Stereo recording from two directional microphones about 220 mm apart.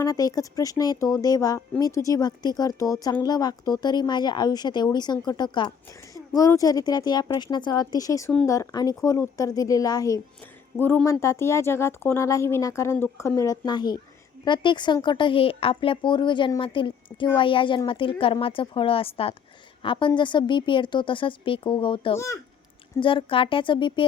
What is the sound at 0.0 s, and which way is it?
Speech, 15° left (ahead or behind).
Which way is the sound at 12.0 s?
15° left (ahead or behind).